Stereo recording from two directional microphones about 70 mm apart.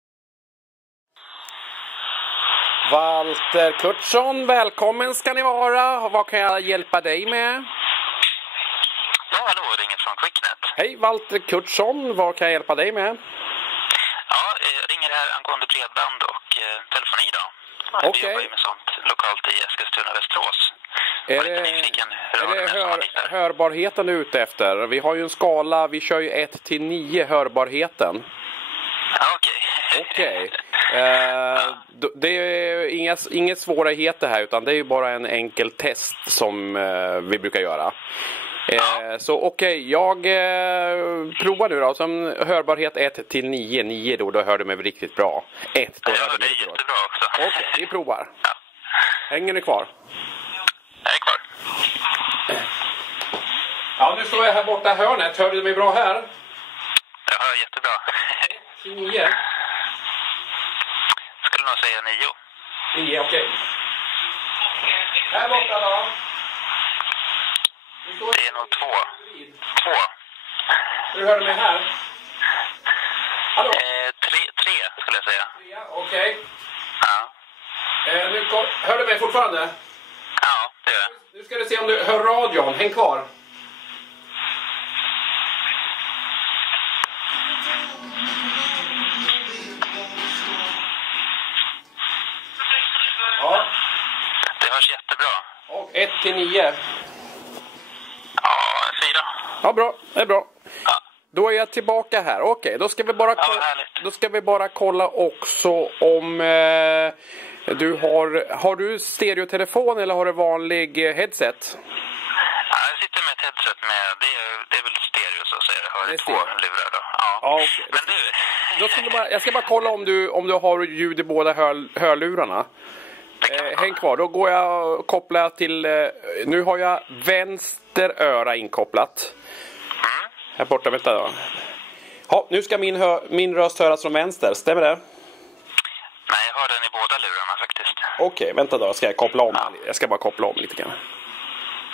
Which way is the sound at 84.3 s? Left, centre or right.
Left.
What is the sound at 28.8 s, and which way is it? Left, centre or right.
Radio, left.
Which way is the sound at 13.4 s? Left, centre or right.
Left.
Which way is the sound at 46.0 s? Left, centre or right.
Left.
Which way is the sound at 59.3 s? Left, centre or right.
Left.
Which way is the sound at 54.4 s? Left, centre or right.
Centre.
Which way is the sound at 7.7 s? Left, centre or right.
Left.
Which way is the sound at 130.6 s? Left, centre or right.
Centre.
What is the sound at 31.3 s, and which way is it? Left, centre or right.
Speech, right.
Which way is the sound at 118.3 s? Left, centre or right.
Left.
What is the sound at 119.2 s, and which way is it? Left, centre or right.
Speech, right.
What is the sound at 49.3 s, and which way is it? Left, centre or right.
Speech, right.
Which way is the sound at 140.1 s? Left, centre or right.
Right.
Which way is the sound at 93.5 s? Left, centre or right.
Left.